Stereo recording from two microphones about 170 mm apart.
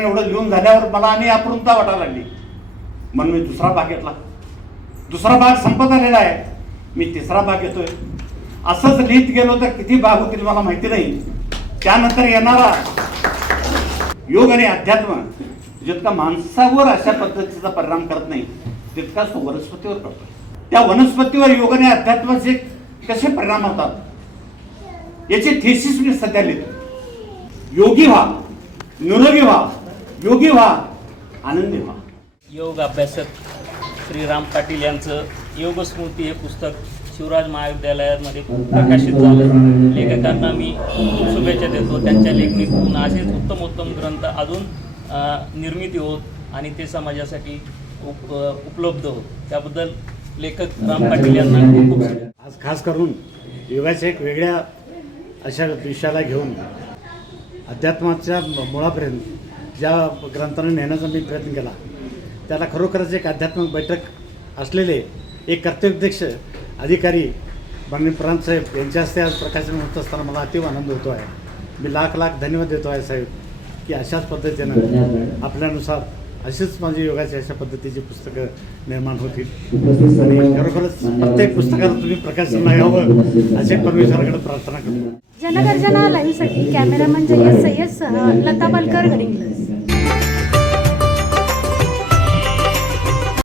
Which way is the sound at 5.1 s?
15° right (ahead or behind).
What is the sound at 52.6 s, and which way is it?
Speech, 15° left (ahead or behind).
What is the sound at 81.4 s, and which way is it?
A man's voice, 15° left (ahead or behind).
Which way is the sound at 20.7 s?
15° right (ahead or behind).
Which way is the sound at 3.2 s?
15° right (ahead or behind).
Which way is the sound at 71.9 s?
20° left (ahead or behind).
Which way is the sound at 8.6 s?
15° right (ahead or behind).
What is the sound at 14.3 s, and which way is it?
A man's voice, 15° right (ahead or behind).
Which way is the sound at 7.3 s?
15° right (ahead or behind).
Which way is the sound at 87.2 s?
15° right (ahead or behind).